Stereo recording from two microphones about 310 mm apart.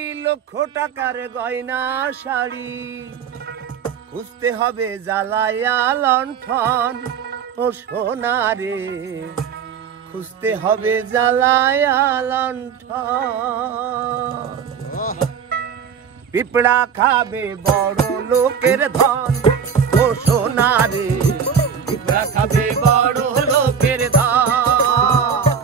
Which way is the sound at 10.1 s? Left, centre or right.
Centre.